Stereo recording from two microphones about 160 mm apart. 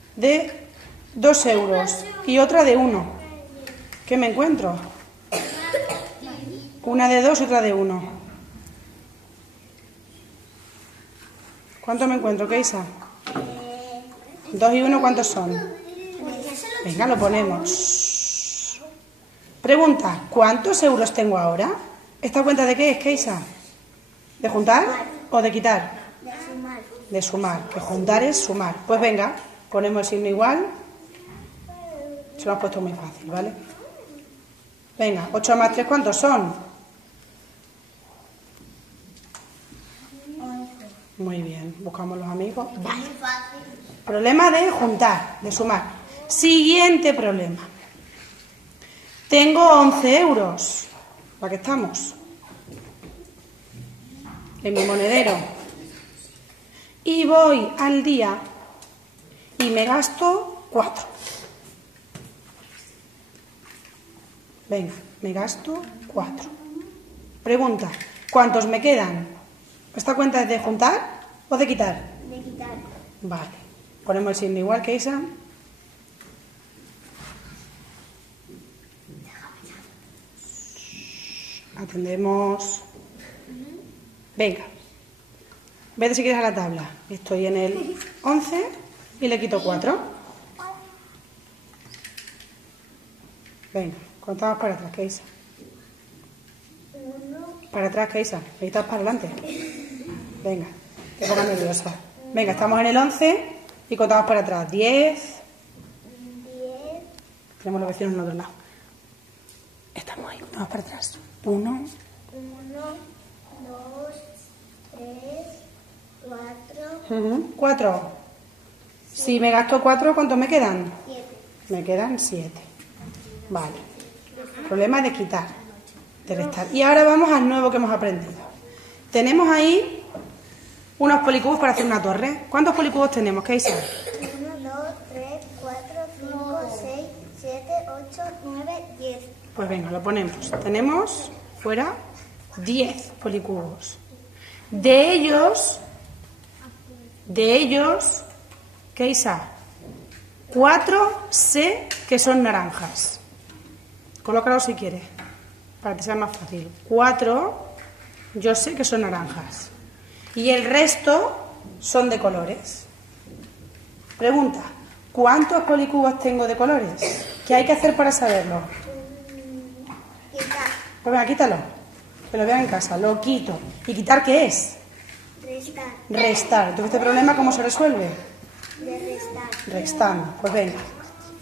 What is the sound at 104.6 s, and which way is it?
A woman's voice, 5° right (ahead or behind).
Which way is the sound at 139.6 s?
5° right (ahead or behind).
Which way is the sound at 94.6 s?
15° right (ahead or behind).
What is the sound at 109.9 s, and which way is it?
Whispering, 10° left (ahead or behind).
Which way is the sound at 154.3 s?
10° right (ahead or behind).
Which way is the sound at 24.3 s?
10° right (ahead or behind).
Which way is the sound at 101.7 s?
15° right (ahead or behind).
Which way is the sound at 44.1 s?
10° right (ahead or behind).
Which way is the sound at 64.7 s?
10° right (ahead or behind).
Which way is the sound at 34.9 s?
5° right (ahead or behind).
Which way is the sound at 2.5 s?
5° right (ahead or behind).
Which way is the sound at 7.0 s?
Centre (ahead or behind).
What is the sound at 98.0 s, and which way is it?
A woman's voice, 15° right (ahead or behind).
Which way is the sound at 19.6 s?
5° right (ahead or behind).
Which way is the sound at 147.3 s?
10° right (ahead or behind).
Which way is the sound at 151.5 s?
10° right (ahead or behind).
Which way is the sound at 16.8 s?
5° right (ahead or behind).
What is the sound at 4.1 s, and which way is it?
A woman's voice, 5° right (ahead or behind).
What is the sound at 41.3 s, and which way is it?
A woman's voice, 5° right (ahead or behind).